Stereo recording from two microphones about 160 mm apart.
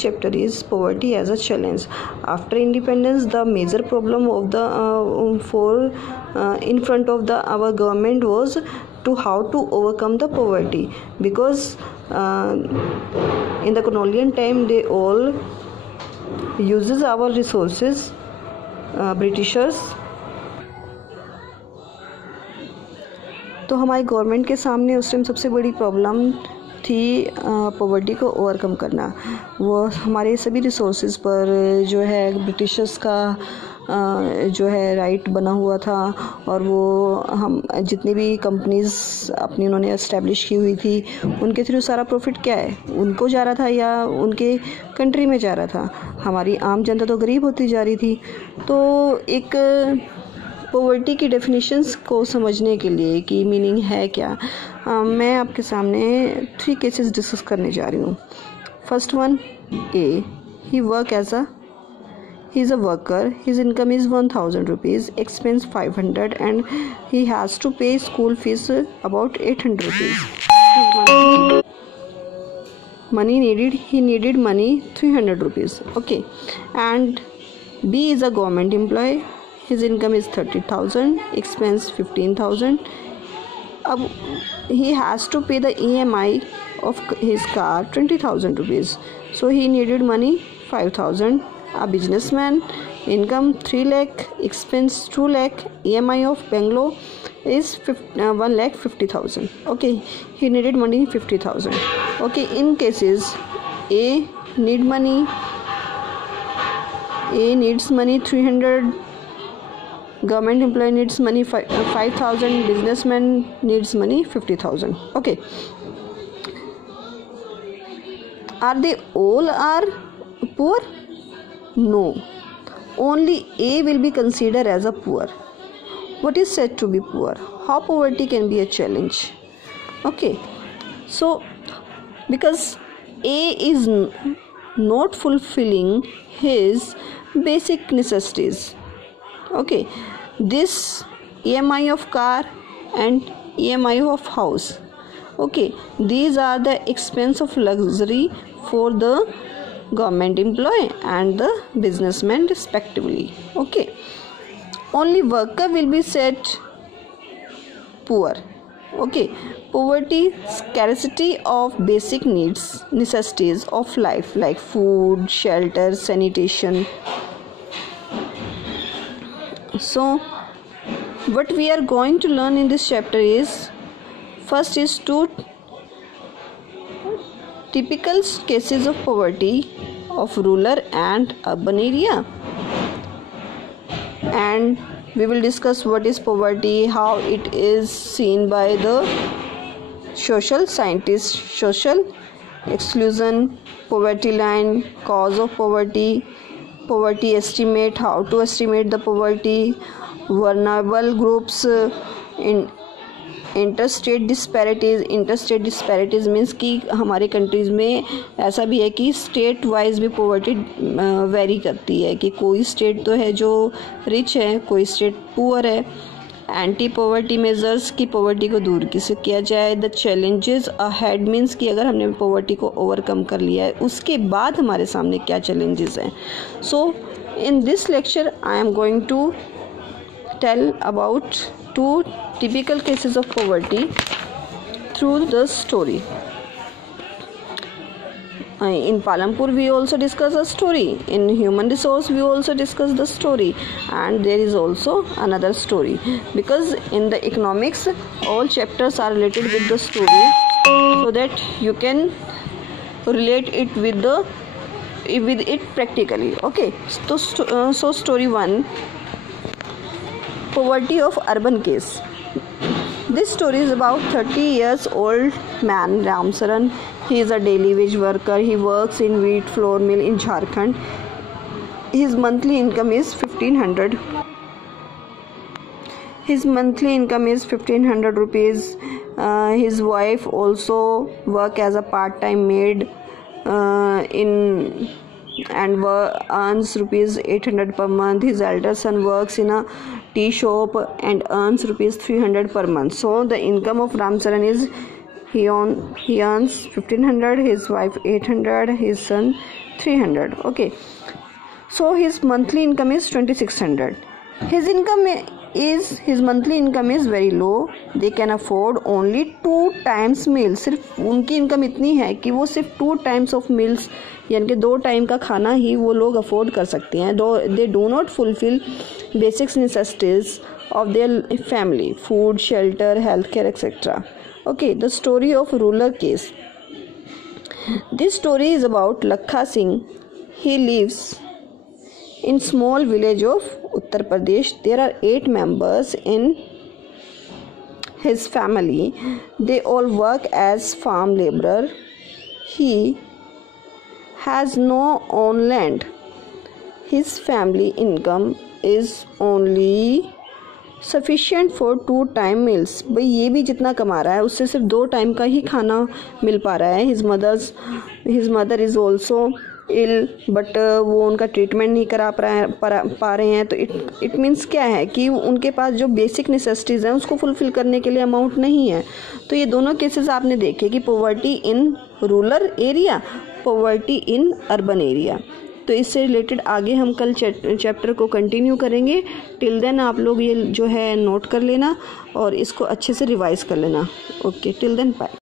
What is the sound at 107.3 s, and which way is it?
Speech, 15° left (ahead or behind).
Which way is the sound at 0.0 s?
10° left (ahead or behind).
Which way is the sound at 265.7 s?
20° right (ahead or behind).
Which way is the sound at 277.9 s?
5° right (ahead or behind).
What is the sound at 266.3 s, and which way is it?
A woman's voice, 30° right (ahead or behind).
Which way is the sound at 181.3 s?
20° left (ahead or behind).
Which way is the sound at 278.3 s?
10° left (ahead or behind).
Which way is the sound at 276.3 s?
Centre (ahead or behind).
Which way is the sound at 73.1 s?
10° left (ahead or behind).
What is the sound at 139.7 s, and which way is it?
A woman's voice, 15° left (ahead or behind).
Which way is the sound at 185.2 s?
15° left (ahead or behind).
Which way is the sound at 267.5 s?
5° right (ahead or behind).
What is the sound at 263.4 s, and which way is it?
Speech, 10° left (ahead or behind).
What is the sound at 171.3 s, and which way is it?
Speech, 15° left (ahead or behind).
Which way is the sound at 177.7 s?
20° left (ahead or behind).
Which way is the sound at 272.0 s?
25° right (ahead or behind).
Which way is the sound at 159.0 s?
20° left (ahead or behind).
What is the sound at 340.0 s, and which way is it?
A woman's voice, 15° left (ahead or behind).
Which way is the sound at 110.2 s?
15° left (ahead or behind).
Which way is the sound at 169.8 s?
10° right (ahead or behind).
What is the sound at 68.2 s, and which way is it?
A woman's voice, 10° left (ahead or behind).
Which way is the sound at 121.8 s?
10° left (ahead or behind).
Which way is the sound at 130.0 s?
15° left (ahead or behind).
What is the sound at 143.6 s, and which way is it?
A woman's voice, 20° left (ahead or behind).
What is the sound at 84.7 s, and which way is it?
A woman's voice, 15° left (ahead or behind).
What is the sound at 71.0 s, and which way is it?
Music, 50° left (ahead or behind).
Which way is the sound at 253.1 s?
15° left (ahead or behind).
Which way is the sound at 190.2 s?
15° left (ahead or behind).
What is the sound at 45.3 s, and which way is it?
Speech, 10° left (ahead or behind).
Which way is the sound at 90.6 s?
15° left (ahead or behind).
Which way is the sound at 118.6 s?
15° left (ahead or behind).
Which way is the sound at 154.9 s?
15° left (ahead or behind).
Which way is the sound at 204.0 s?
20° left (ahead or behind).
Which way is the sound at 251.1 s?
10° left (ahead or behind).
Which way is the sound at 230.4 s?
15° left (ahead or behind).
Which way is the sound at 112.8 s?
15° left (ahead or behind).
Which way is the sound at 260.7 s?
10° left (ahead or behind).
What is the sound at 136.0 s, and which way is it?
A woman's voice, 15° left (ahead or behind).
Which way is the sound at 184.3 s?
15° left (ahead or behind).